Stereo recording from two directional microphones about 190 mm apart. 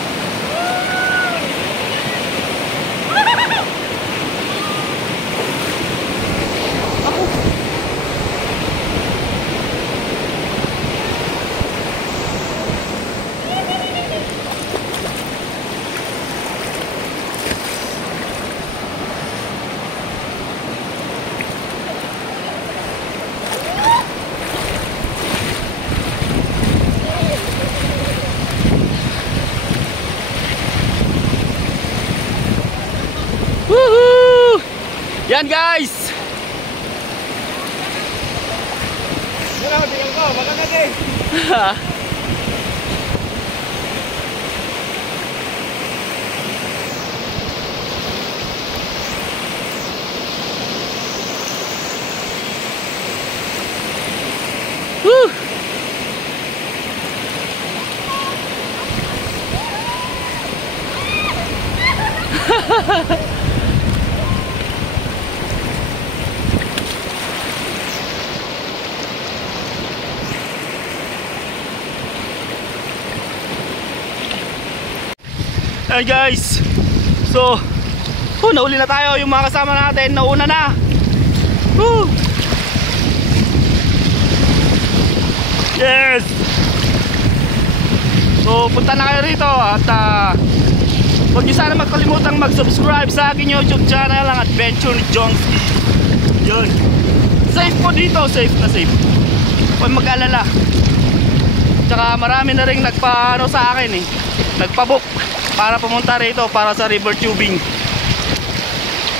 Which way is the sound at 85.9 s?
Centre (ahead or behind).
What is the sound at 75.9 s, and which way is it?
Speech, centre (ahead or behind).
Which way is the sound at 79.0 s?
Centre (ahead or behind).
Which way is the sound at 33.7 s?
Centre (ahead or behind).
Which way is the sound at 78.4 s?
30° left (ahead or behind).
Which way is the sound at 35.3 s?
Centre (ahead or behind).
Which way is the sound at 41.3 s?
Centre (ahead or behind).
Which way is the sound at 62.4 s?
Centre (ahead or behind).